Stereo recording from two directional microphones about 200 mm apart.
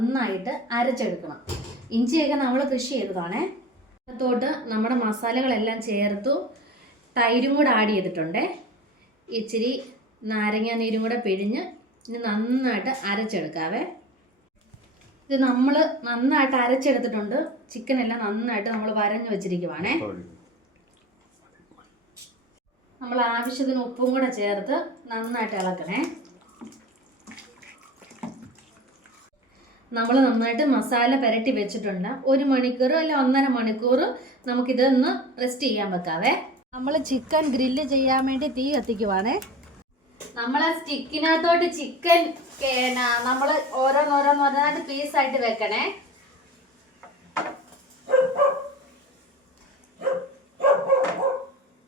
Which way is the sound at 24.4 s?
45° right (ahead or behind).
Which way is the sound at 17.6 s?
45° right (ahead or behind).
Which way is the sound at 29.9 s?
50° right (ahead or behind).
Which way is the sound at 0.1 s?
15° right (ahead or behind).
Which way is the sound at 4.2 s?
45° right (ahead or behind).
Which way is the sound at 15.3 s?
40° right (ahead or behind).